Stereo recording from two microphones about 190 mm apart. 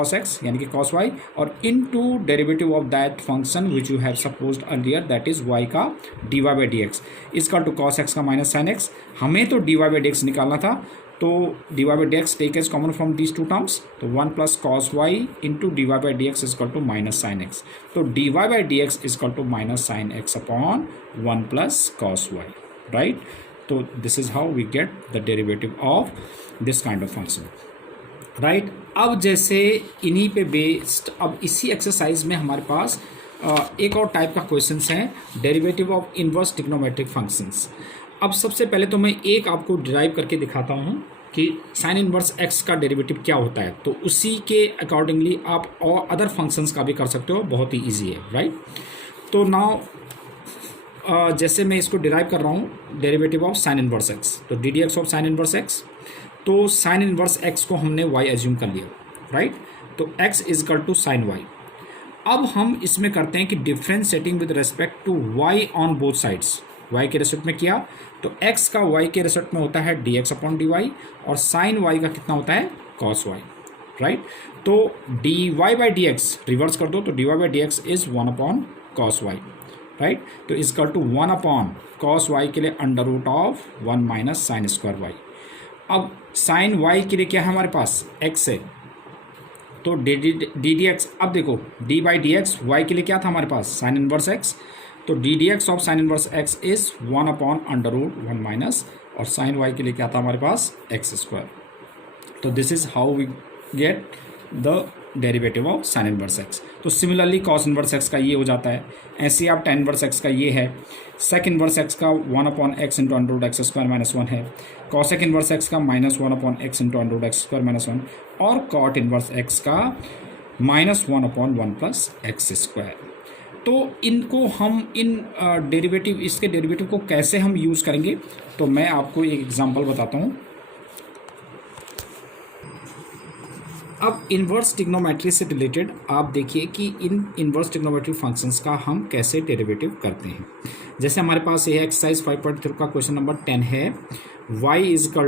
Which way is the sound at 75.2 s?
65° left (ahead or behind).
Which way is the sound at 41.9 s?
70° left (ahead or behind).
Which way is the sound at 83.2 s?
70° left (ahead or behind).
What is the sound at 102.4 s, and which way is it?
Speech, 75° left (ahead or behind).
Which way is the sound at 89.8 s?
70° left (ahead or behind).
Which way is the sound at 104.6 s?
70° left (ahead or behind).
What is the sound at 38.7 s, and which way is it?
Speech, 65° left (ahead or behind).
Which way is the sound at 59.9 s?
65° left (ahead or behind).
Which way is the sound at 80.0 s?
70° left (ahead or behind).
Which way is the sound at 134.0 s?
60° left (ahead or behind).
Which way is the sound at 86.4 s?
70° left (ahead or behind).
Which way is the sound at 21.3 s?
65° left (ahead or behind).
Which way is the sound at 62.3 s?
65° left (ahead or behind).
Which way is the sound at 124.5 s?
65° left (ahead or behind).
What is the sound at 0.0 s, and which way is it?
Speech, 70° left (ahead or behind).